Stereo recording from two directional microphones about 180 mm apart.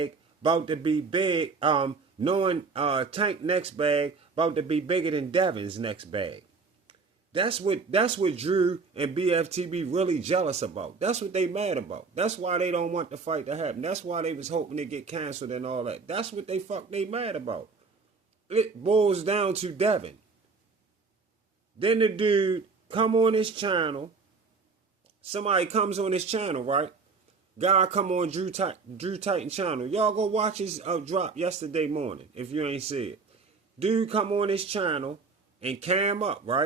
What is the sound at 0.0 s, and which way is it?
A man's voice, 30° right (ahead or behind).